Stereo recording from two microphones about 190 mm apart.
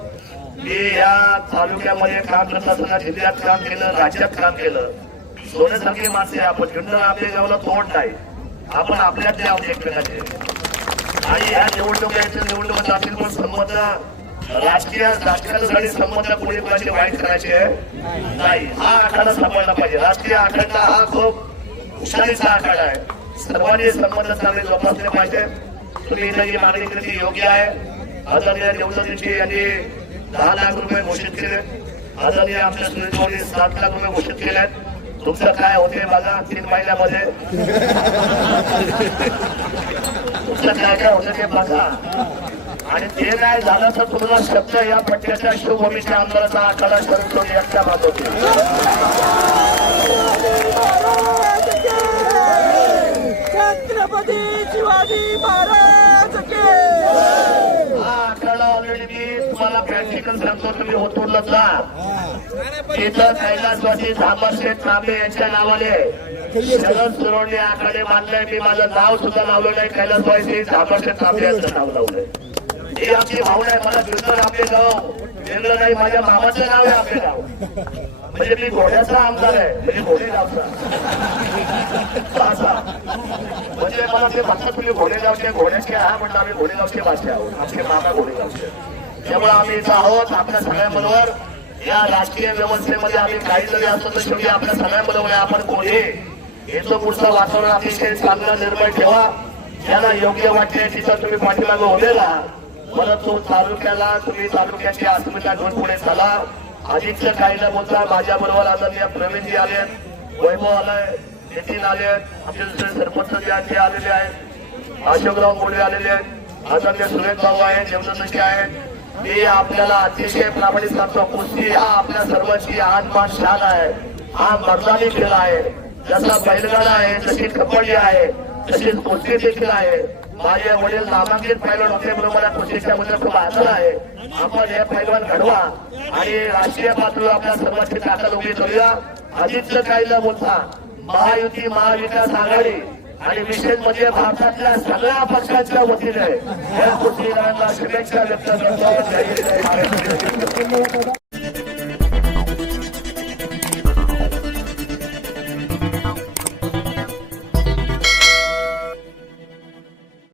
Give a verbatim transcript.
मी या तालुक्यामध्ये काम करत असताना जिल्ह्यात काम केलं, राज्यात काम केलं. सोन्यासारखे माणसे आपण जुन्नर आपल्या गावाला तोड नाही, आपण आपल्यातले आहोत एकमेकांचे. आणि या निवडणुकीच्या निवडणुका जातील पण संबंध राजकीय राजकारणासाठी संबंध कोणी कोणाचे वाईट करायचे नाही. हा आखाडा सांभाळला पाहिजे. राजकीय आखाडा हा खूप हुशारीचा आखाडा आहे. सर्वांनी संबंध चांगले जोपासले पाहिजे. तुम्ही इथं जी मागणी केली ती योग्य आहे. आदरणीय निवडणुकीची यांनी दहा लाख रुपये घोषित केले. आदरणीय आमच्या सुनील सात लाख रुपये घोषित केले आहेत. तुमचं काय होते बघा तीन महिन्यामध्ये तुमचं काय काय होतं ते बघा. आणि ते काय झालं तर तुम्हाला शब्द या पट्ट्याच्या शिवभूमीच्या आमदाराचा आखाडा शरद सोनवणे यांच्या मागवते. छत्रपती शिवाजी महाराज के हा आखाडा ऑलरेडी मी तुम्हाला प्रॅक्टिकल सांगतो. तुम्ही होतूरला जा, तिथं कैलासवासी झामरशेठ तांबे यांच्या नावाने शरद सोनवणे आखाडे मानलंय. मी माझं नाव सुद्धा लावलं नाही, कैलासवासी झामरशेठ तांबे यांचं नाव लावलंय. ही आमची भावना आहे. मला जुन्नर आपले गाव वेगळं नाही, माझ्या मामाचं नाव आहे आपले गाव. म्हणजे मी घोड्याचा आमदार आहे, म्हणजे घोडेगावचा. म्हणजे मला ते म्हणतात तुम्ही घोडेगावचे घोड्याचे हा म्हटलं आम्ही घोडेगावचे भाषे आहोत, आमचे मामा घोडेगावचे. त्यामुळे आम्ही इथं आहोत आपल्या सगळ्यांबरोबर. या राजकीय व्यवस्थेमध्ये आम्ही काही जरी असतो तर शेवटी आपल्या सगळ्यांबरोबर आपण कोणी याचं पुढचं वातावरण अतिशय चांगलं निर्मळ ठेवा. ज्याला योग्य वाटते तिथं तुम्ही पाठीमागं उभे राहा. परंतु तालुक्याला तुम्ही तालुक्याची अस्मिता घेऊन पुढे चला. अधिकचं काही न बोलता माझ्या बरोबर आदरणीय प्रवीणजी आले, वैभव आलाय, नितीन आले, आमचे दुसरे सरपंच जे आहेत ते आलेले आहेत, अशोकराव मोडे आलेले आहेत, आदरणीय सुरेश भाऊ आहेत, देवदत्तजी आहेत. मी आपल्याला अतिशय प्रामाणिक सांगतो, कुस्ती हा आपल्या सर्वांची आत्मान शान आहे. हा मर्दानी खेळ आहे. जसा बैलगाडा आहे, तशी कबड्डी आहे, तशीच कुस्ती देखील आहे. माझे वडील नामांकित पैलवान होते म्हणून मला कुस्तीच्या बद्दल खूप आदर आहे. आपण हे पैलवान घडवा आणि राष्ट्रीय पातळीवर आपल्या सर्वांची ताकद उभी करूया. अधिकचं काही न बोलता महायुती महाविकास आघाडी आणि विशेष म्हणजे भारतातल्या सगळ्या पक्षांच्या वतीने या कुस्तीगीरांना शुभेच्छा व्यक्त करतो.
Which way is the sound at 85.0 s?
45° right (ahead or behind).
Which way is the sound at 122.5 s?
50° right (ahead or behind).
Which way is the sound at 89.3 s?
50° right (ahead or behind).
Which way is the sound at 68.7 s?
50° right (ahead or behind).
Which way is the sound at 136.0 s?
35° right (ahead or behind).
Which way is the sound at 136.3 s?
50° right (ahead or behind).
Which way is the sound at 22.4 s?
45° right (ahead or behind).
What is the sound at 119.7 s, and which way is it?
A man's voice, 55° right (ahead or behind).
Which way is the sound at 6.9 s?
50° right (ahead or behind).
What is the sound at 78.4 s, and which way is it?
A man's voice, 50° right (ahead or behind).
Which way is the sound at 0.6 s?
50° right (ahead or behind).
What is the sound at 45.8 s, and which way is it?
A man's voice, 45° right (ahead or behind).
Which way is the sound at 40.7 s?
45° right (ahead or behind).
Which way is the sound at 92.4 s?
50° right (ahead or behind).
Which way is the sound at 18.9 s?
45° right (ahead or behind).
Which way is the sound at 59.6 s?
50° right (ahead or behind).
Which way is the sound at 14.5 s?
50° right (ahead or behind).